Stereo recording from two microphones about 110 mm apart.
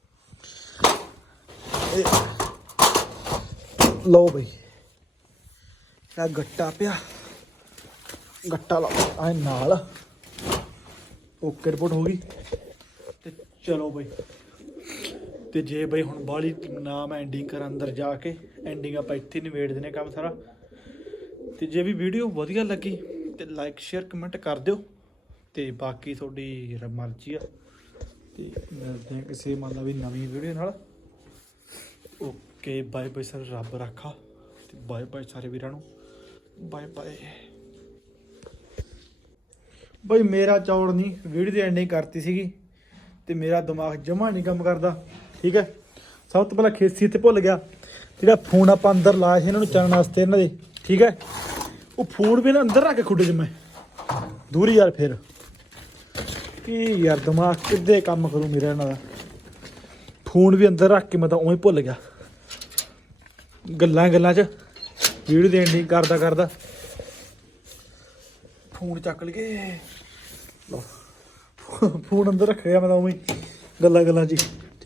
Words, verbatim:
ਲਓ ਬਈ ਇਹ ਗੱਟਾ ਪਿਆ, ਗੱਟਾ ਲਾਓ ਆ ਨਾਲ। ਓਕੇ ਰਿਪੋਰਟ ਹੋ ਗਈ ਤੇ ਚਲੋ ਬਈ। ਤੇ ਜੇ ਬਈ ਹੁਣ ਬਾਹਲੀ ਨਾ ਮੈਂ ਐਂਡਿੰਗ ਕਰਾਂ ਅੰਦਰ ਜਾ ਕੇ, ਐਂਡਿੰਗ ਆਪਾਂ ਇੱਥੇ ਨਿਬੇੜ ਦੇਣੇ ਕੰਮ ਸਾਰਾ। ਤੇ ਜੇ ਵੀ ਵੀਡੀਓ ਵਧੀਆ ਲੱਗੀ ਤੇ ਲਾਈਕ ਸ਼ੇਅਰ ਕਮੈਂਟ ਕਰ ਦਿਓ ਤੇ ਬਾਕੀ ਤੁਹਾਡੀ ਮਰਜ਼ੀ ਆ। ਤੇ ਮਿਲਦੇ ਹਾਂ ਕਿਸੇ ਮੰਨ ਲਾ ਵੀ ਨਵੀਂ ਵੀਡੀਓ ਨਾਲ। ਓਕੇ ਬਾਏ ਬਾਏ ਸਰ, ਰੱਬ ਰੱਖਾ ਤੇ ਬਾਏ ਬਾਏ ਸਾਰੇ ਵੀਰਾਂ ਨੂੰ, ਬਾਏ ਬਾਏ। ਬਈ ਮੇਰਾ ਚੌੜ ਨਹੀਂ, ਵੀਡੀਓ ਦੀ ਐਂਡਿੰਗ ਕਰਤੀ ਸੀਗੀ ਤੇ ਮੇਰਾ ਦਿਮਾਗ ਜਮਾ ਨਹੀਂ ਕੰਮ ਕਰਦਾ, ਠੀਕ ਹੈ। ਸਭ ਤੋਂ ਪਹਿਲਾਂ ਖੇਸੀ ਇੱਥੇ ਭੁੱਲ ਗਿਆ, ਜਿਹੜਾ ਫੋਨ ਆਪਾਂ ਅੰਦਰ ਲਾਇਆ ਸੀ ਇਹਨਾਂ ਨੂੰ ਚੱਲਣ ਵਾਸਤੇ ਇਹਨਾਂ ਦੇ, ਠੀਕ ਹੈ। ਉਹ ਫੋਨ ਵੀ ਨਾ ਅੰਦਰ ਰੱਖ ਕੇ ਖੁੱਡੇ 'ਚ ਮੈਂ ਦੂਰੀ ਯਾਰ। ਫਿਰ ਕੀ ਯਾਰ ਦਿਮਾਗ ਕਿੱਦੇ ਕੰਮ ਕਰੂ ਮੇਰਾ ਇਹਨਾਂ ਦਾ। ਫੋਨ ਵੀ ਅੰਦਰ ਰੱਖ ਕੇ ਮੈਂ ਤਾਂ ਉਵੇਂ ਭੁੱਲ ਗਿਆ ਗੱਲਾਂ ਗੱਲਾਂ 'ਚ, ਵੀਡੀਓ ਦੀ ਐਂਡਿੰਗ ਕਰਦਾ ਕਰਦਾ ਫੋਨ ਚੱਕ ਲਈਏ। ਲਓ ਫੋਨ ਅੰਦਰ ਰੱਖਿਆ ਮੈਂ ਤਾਂ ਉਵੇਂ ਗੱਲਾਂ ਗੱਲਾਂ 'ਚ।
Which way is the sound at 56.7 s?
25° left (ahead or behind).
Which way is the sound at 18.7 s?
Centre (ahead or behind).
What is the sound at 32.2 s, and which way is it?
A man's voice, 5° left (ahead or behind).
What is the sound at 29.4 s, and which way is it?
Speech, 35° right (ahead or behind).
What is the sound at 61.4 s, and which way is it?
A man's voice, 5° left (ahead or behind).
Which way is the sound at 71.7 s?
25° left (ahead or behind).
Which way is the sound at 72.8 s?
15° left (ahead or behind).